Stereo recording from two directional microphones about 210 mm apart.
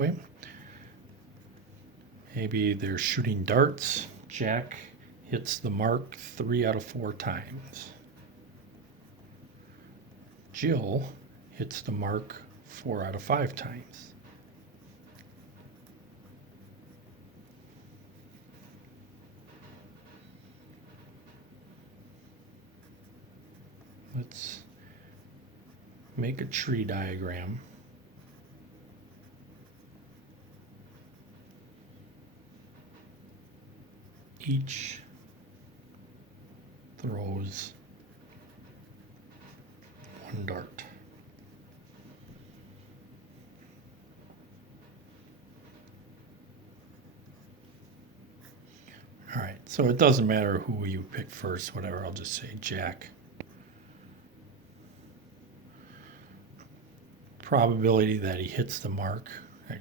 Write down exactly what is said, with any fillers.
Maybe they're shooting darts. Jack hits the mark three out of four times. Jill hits the mark four out of five times. Let's make a tree diagram. Each throws one dart. All right, so it doesn't matter who you pick first, whatever, I'll just say Jack. Probability that he hits the mark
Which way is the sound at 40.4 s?
40° right (ahead or behind).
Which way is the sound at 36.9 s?
40° right (ahead or behind).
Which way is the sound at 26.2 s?
35° right (ahead or behind).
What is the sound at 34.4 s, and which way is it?
Speech, 35° right (ahead or behind).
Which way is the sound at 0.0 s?
40° right (ahead or behind).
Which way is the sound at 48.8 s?
40° right (ahead or behind).